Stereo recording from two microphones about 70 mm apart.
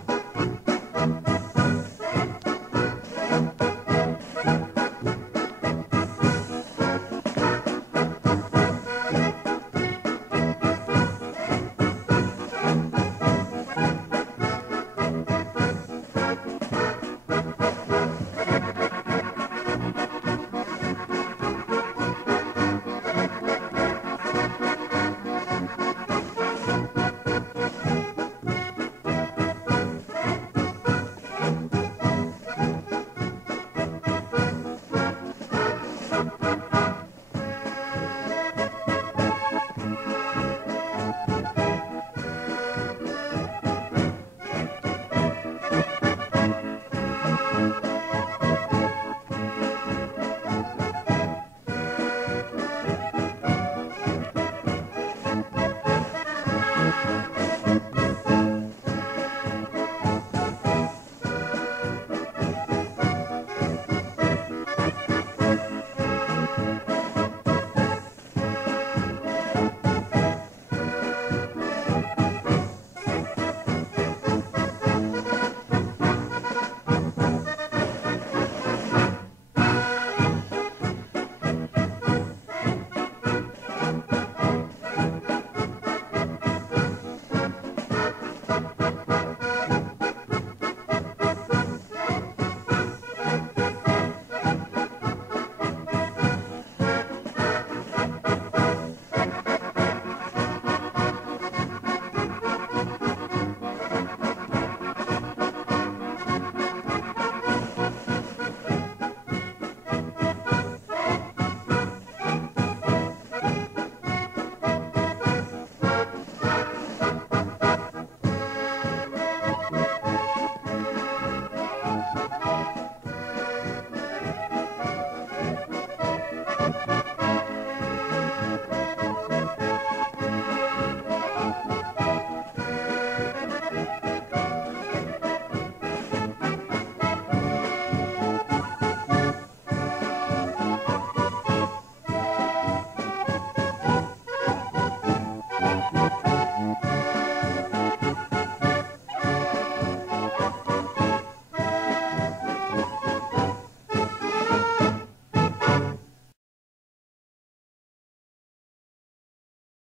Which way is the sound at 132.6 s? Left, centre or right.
Left.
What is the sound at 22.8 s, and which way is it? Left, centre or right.
Music, left.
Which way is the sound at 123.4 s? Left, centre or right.
Left.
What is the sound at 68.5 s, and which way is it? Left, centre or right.
Music, left.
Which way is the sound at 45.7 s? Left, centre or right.
Left.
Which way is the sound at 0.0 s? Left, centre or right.
Left.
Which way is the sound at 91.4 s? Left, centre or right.
Left.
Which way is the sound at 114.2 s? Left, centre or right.
Left.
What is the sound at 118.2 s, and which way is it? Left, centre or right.
Accordion, left.